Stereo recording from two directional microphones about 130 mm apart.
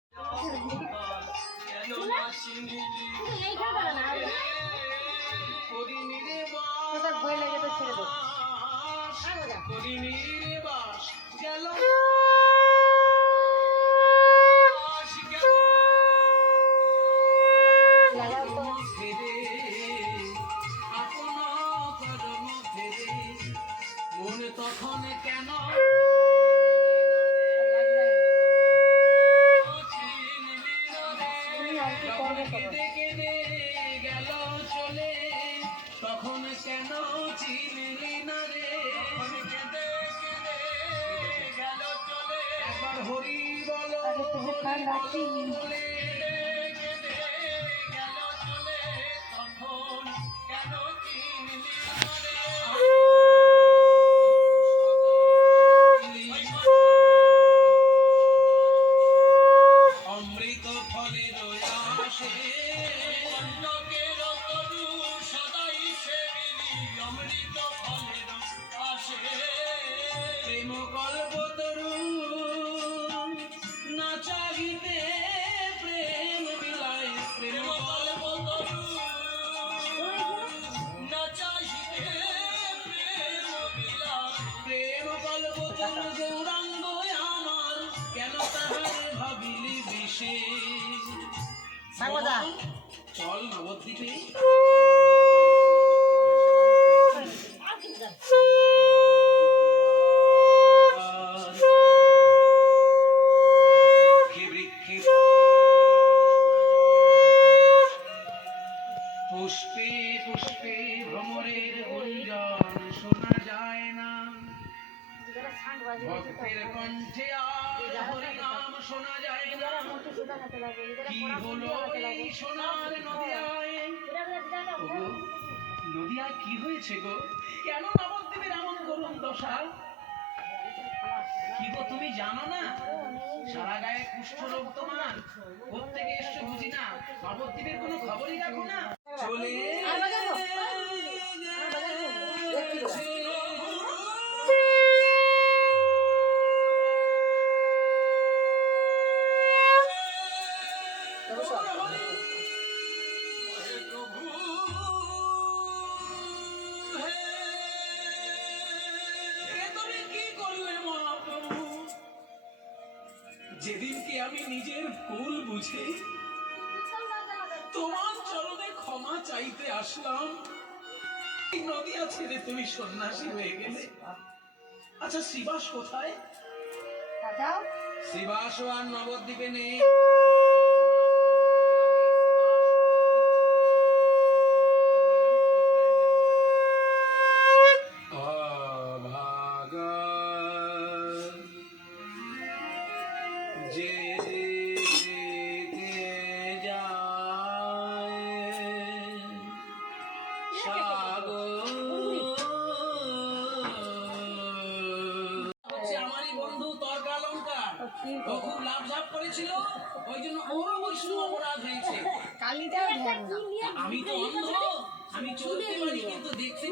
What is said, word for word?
ভয় লাগে তো ছেড়ে দেবো। মনে তখন কেন গেল চলে, তখন কেন চিনলি না রে, কেঁদে কেঁদে গেল চলে। একবার হরি বলো বলে কেঁদে গেল চলে, তখন কেন চিনলি না রে। অমৃত ফলে দয়া সে অন্যকের তরু সদাই সেবিলি, অমৃত ফলের আসে প্রেম কল্প তরু না চাহিতে প্রেম বিলায়, প্রেম কল্প তরু না চাহিতে প্রেম বিলায়, প্রেম কল্প তরু গৌরাঙ্গ আমার কেন তাহারে ভাবিলি বিশে। চল নবদ্বীপে পুষ্পে পুষ্পে ভ্রমরের গুঞ্জন শোনা যায় না, ভক্তের কণ্ঠে আর হরি নাম শোনা যায় না। কি হলো এই সোনার নদিয়ায়, নদিয়ায় কি হয়েছে গো, কেন নবদ্বীপের এমন করুণ দশা? কি গো তুমি জানো না সারা গায়ে কুষ্ঠ রোগ তোমার, প্রত্যেকে এসে বুঝি না, নবদ্বীপের কোনো খবরই রাখো না। চলে যেদিনকে আমি নিজের ভুল বুঝে তোমার চরণে ক্ষমা চাইতে আসলাম, নদিয়া ছেড়ে তুমি সন্ন্যাসী হয়ে গেলে। আচ্ছা শ্রীবাস কোথায়? শ্রীবাস আর নবদ্বীপে নেই। খুব লাভ ঝাপ করেছিল, ওই জন্য ওরও বৈষ্ণব অপরাধ হয়েছে। আমি তো অন্ধ, আমি চলতে পারি কিন্তু দেখতে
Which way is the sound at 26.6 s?
45° left (ahead or behind).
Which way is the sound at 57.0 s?
10° left (ahead or behind).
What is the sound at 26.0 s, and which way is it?
Shofar, 30° left (ahead or behind).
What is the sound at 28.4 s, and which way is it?
Shofar, 55° left (ahead or behind).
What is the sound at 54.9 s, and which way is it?
Wind instrument, 15° left (ahead or behind).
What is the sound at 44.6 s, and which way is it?
A man's voice, 15° right (ahead or behind).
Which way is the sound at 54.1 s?
Centre (ahead or behind).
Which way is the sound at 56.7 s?
Centre (ahead or behind).